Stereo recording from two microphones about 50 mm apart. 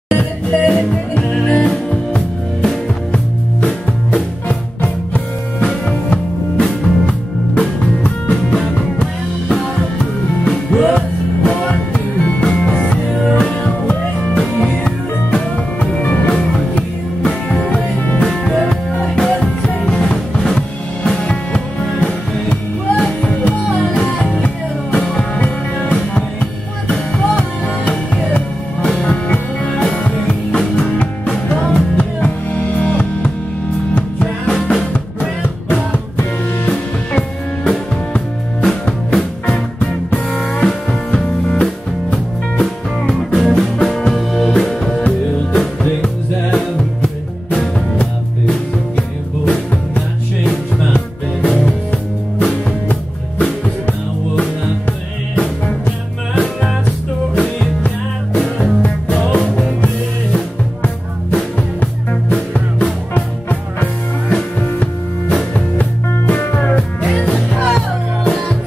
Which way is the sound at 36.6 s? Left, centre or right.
Left.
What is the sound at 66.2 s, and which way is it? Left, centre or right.
Music, left.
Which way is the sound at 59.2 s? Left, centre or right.
Left.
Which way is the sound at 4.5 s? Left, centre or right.
Left.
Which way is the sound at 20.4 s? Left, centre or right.
Centre.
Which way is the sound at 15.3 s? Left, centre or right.
Left.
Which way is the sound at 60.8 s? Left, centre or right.
Left.